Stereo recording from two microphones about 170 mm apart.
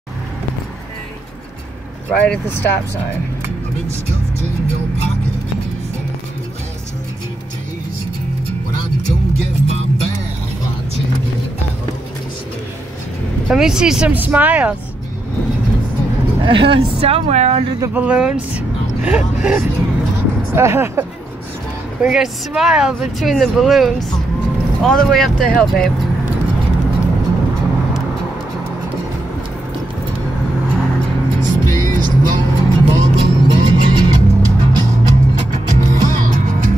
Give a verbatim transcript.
Right at the stop sign. I've been stuffed in your pocket for the last hundred days. When I don't get my bath, I take it out on the stage. Let me see some smiles. Somewhere under the balloons. We got a smile between the balloons. All the way up the hill, babe.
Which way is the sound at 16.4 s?
30° right (ahead or behind).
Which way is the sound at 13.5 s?
5° right (ahead or behind).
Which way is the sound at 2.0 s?
5° left (ahead or behind).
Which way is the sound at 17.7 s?
15° right (ahead or behind).